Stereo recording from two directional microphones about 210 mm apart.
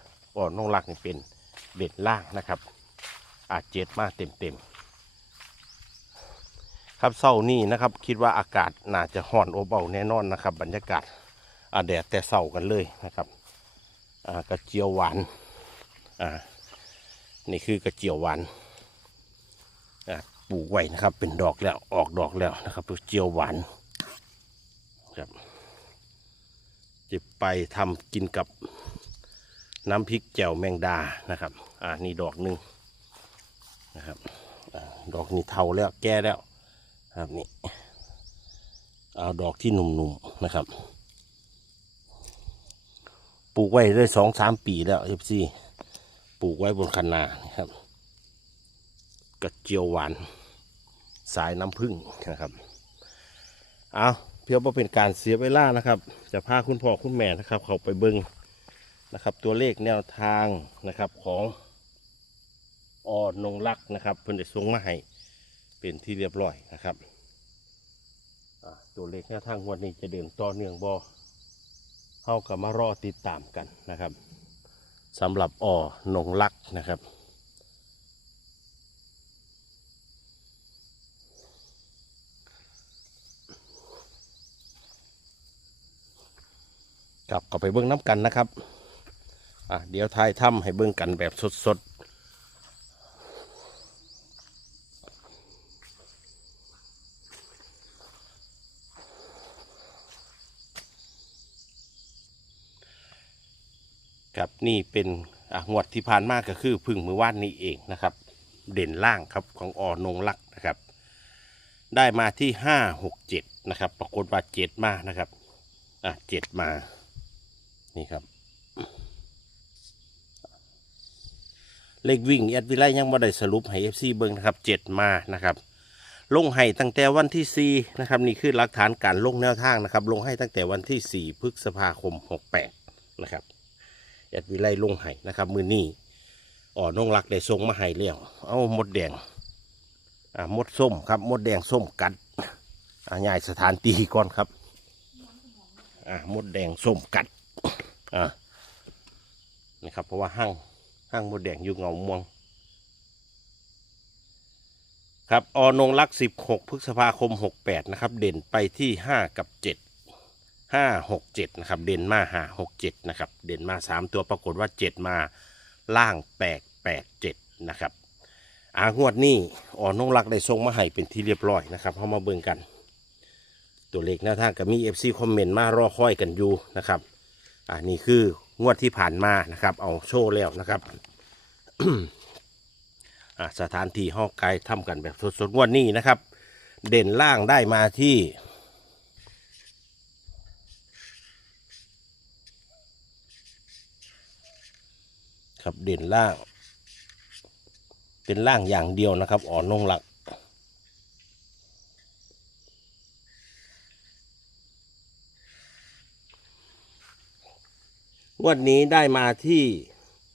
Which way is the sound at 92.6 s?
10° right (ahead or behind).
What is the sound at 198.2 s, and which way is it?
A man's voice, 25° left (ahead or behind).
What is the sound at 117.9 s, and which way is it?
Speech, 20° left (ahead or behind).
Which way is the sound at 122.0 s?
25° left (ahead or behind).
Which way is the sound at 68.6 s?
30° left (ahead or behind).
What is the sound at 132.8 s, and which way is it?
Cricket, 25° right (ahead or behind).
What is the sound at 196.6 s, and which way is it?
Squawk, centre (ahead or behind).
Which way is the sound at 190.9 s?
5° left (ahead or behind).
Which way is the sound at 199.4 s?
30° left (ahead or behind).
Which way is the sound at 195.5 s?
25° left (ahead or behind).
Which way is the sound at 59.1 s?
30° left (ahead or behind).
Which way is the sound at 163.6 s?
10° left (ahead or behind).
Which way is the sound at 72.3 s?
35° left (ahead or behind).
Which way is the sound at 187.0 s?
15° left (ahead or behind).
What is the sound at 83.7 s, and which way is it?
Frog, 25° right (ahead or behind).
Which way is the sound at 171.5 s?
15° left (ahead or behind).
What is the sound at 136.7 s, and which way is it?
Speech, 30° right (ahead or behind).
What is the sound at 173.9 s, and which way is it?
Speech, 25° left (ahead or behind).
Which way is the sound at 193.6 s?
Centre (ahead or behind).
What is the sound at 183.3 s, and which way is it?
Speech, 5° right (ahead or behind).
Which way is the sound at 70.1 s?
30° left (ahead or behind).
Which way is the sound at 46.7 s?
25° right (ahead or behind).